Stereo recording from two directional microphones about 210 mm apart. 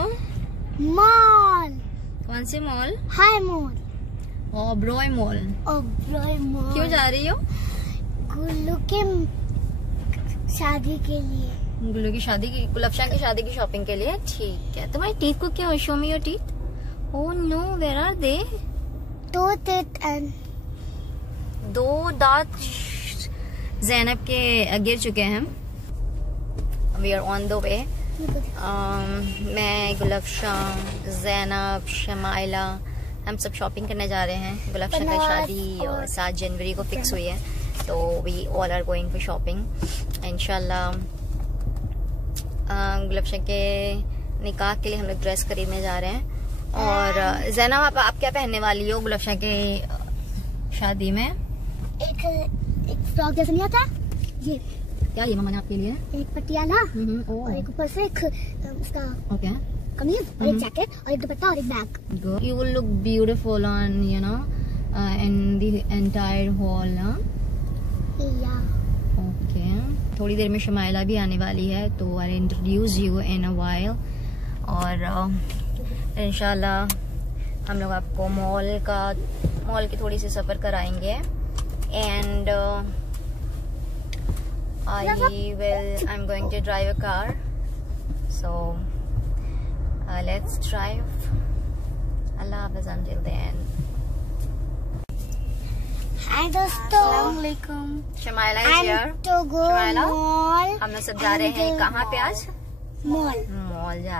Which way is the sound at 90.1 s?
5° right (ahead or behind).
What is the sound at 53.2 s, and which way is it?
Speech, 20° right (ahead or behind).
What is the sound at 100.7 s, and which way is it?
A woman's voice, 10° left (ahead or behind).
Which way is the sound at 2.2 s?
25° left (ahead or behind).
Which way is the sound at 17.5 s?
25° left (ahead or behind).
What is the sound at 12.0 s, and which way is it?
Speech, 25° left (ahead or behind).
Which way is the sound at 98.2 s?
10° left (ahead or behind).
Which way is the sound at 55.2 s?
15° left (ahead or behind).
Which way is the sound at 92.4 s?
5° right (ahead or behind).